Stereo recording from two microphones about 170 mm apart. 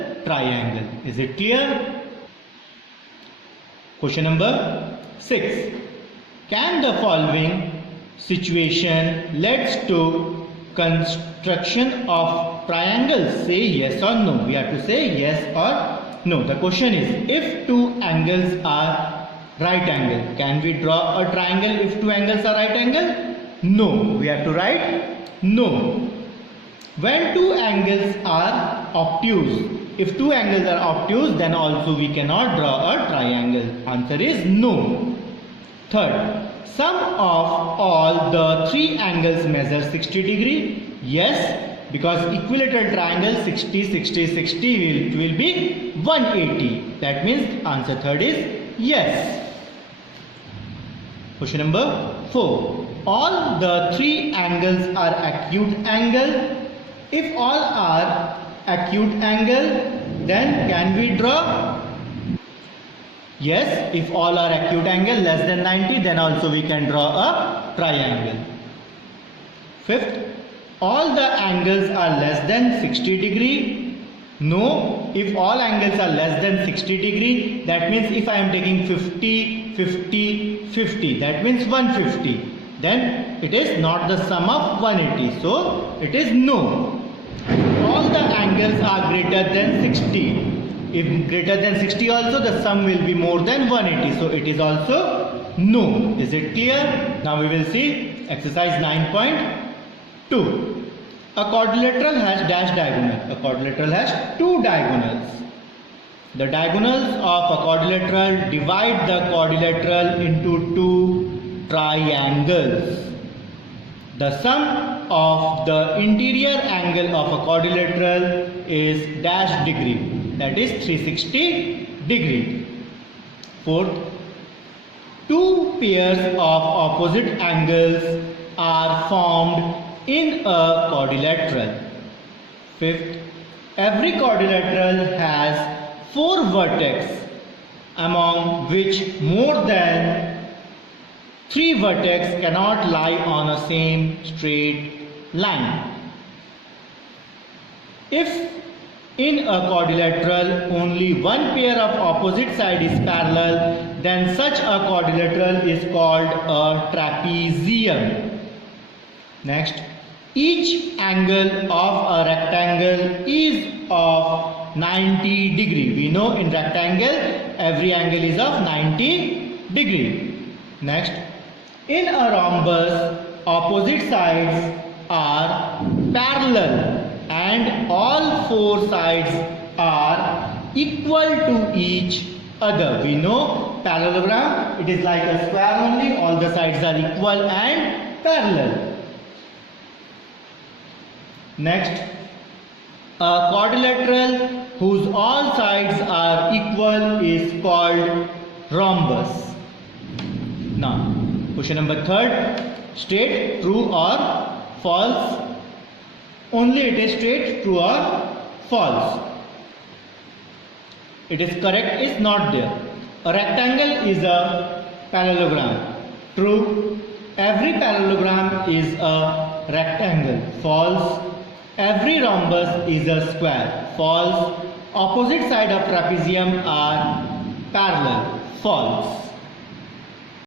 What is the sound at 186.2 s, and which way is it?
Speech, 35° left (ahead or behind).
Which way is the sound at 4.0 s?
35° left (ahead or behind).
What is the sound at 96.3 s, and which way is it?
A man's voice, 30° left (ahead or behind).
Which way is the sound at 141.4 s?
35° left (ahead or behind).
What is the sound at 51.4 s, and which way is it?
A man's voice, 35° left (ahead or behind).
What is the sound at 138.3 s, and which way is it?
A man's voice, 30° left (ahead or behind).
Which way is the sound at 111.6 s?
30° left (ahead or behind).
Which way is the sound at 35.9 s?
35° left (ahead or behind).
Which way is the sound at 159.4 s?
35° left (ahead or behind).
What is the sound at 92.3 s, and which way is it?
A man's voice, 20° left (ahead or behind).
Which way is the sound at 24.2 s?
15° left (ahead or behind).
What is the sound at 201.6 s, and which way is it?
A man's voice, 35° left (ahead or behind).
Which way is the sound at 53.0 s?
35° left (ahead or behind).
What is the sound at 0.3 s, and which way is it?
Speech, 40° left (ahead or behind).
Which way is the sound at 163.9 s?
40° left (ahead or behind).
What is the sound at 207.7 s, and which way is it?
A woman's voice, 40° left (ahead or behind).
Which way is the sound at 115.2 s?
35° left (ahead or behind).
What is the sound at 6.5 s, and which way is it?
A man's voice, 35° left (ahead or behind).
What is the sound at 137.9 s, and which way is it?
Speech, 35° left (ahead or behind).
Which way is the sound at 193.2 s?
35° left (ahead or behind).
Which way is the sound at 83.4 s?
30° left (ahead or behind).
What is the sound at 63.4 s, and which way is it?
A man's voice, 30° left (ahead or behind).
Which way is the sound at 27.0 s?
35° left (ahead or behind).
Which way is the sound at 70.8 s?
30° left (ahead or behind).